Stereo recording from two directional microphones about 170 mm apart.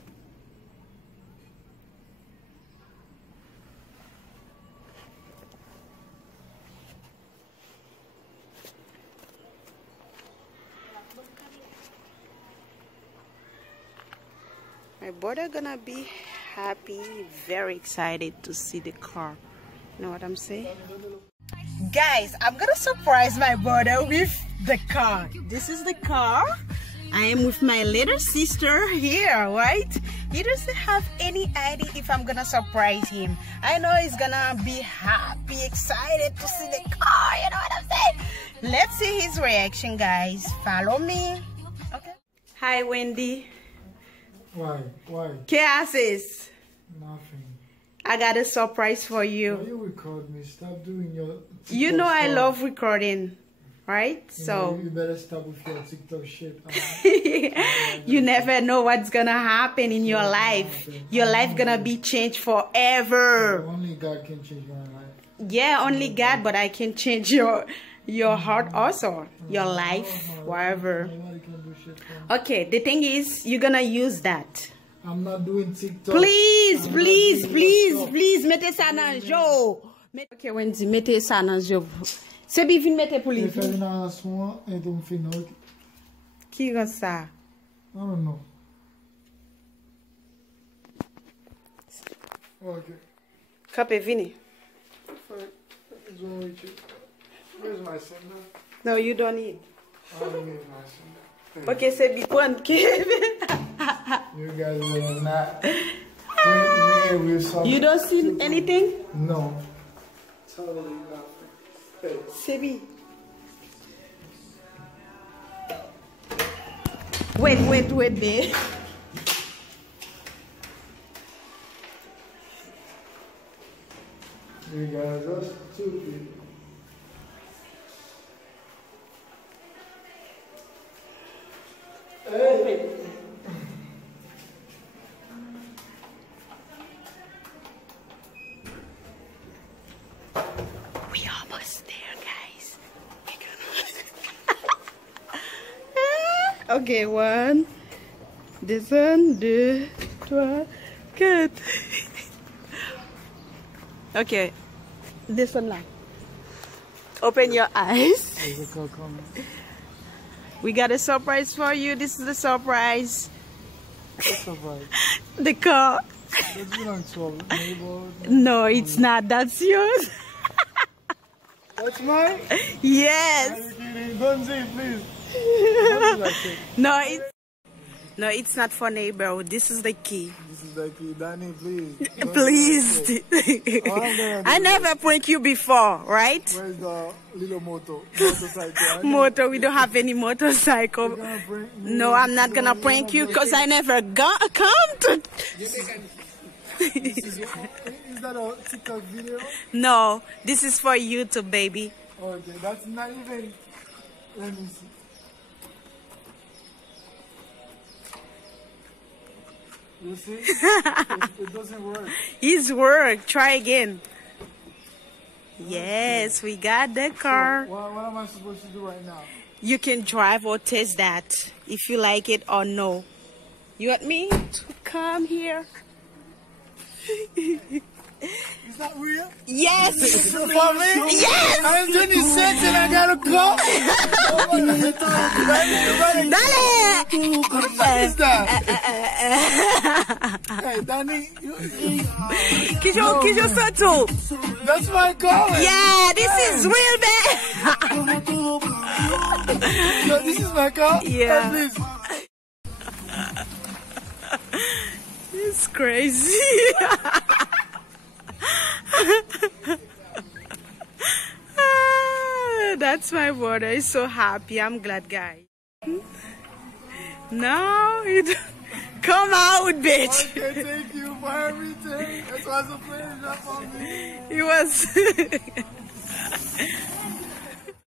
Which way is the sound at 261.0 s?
Centre (ahead or behind).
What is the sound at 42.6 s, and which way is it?
Speech, 5° left (ahead or behind).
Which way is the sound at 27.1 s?
25° left (ahead or behind).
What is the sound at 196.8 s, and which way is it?
Speech, 15° right (ahead or behind).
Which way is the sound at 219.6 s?
25° right (ahead or behind).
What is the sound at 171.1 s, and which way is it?
Goose, 10° left (ahead or behind).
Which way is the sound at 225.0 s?
5° left (ahead or behind).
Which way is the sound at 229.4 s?
50° right (ahead or behind).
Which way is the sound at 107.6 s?
35° left (ahead or behind).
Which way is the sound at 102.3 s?
30° left (ahead or behind).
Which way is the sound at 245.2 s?
Centre (ahead or behind).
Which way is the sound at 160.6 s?
5° left (ahead or behind).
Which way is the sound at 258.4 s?
5° right (ahead or behind).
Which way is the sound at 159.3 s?
15° left (ahead or behind).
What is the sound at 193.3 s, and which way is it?
Speech, 35° right (ahead or behind).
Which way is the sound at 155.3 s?
20° right (ahead or behind).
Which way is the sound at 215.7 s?
5° right (ahead or behind).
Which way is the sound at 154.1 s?
Centre (ahead or behind).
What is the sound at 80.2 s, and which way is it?
A woman's voice, 15° left (ahead or behind).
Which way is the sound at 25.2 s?
30° right (ahead or behind).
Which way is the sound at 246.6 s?
15° right (ahead or behind).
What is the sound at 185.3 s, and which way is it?
Speech, 10° right (ahead or behind).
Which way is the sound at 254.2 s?
Centre (ahead or behind).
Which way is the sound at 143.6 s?
40° left (ahead or behind).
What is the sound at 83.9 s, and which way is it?
Speech, 10° right (ahead or behind).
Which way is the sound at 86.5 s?
10° left (ahead or behind).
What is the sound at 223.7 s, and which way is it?
Speech, 55° right (ahead or behind).